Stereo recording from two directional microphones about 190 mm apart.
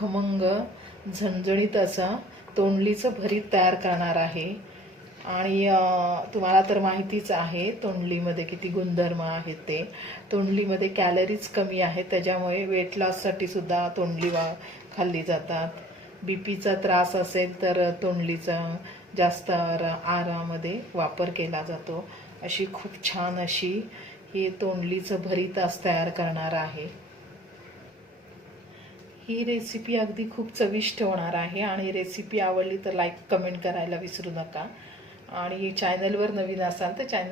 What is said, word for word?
खमंग झणझणीत असा तोंडलीचं भरीत तयार करणार आहे। आणि तुम्हाला तर माहितीच आहे तोंडलीमध्ये किती गुणधर्म आहेत ते। तोंडलीमध्ये कॅलरीज कमी आहेत, त्याच्यामुळे वेट लॉससाठी सुद्धा तोंडली वा खाल्ली जातात। बीपीचा त्रास असेल तर तोंडलीचा जास्त आहारामध्ये वापर केला जातो। अशी खूप छान अशी ही तोंडलीचं भरीत आज तयार करणार आहे। ही रेसिपी अगदी खूप चविष्ट होणार आहे आणि रेसिपी आवडली तर लाईक कमेंट करायला विसरू नका। आणि चॅनलवर नवीन असाल तर चॅनल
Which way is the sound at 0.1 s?
30° right (ahead or behind).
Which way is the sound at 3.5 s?
35° right (ahead or behind).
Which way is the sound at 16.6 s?
30° right (ahead or behind).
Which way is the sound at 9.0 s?
30° right (ahead or behind).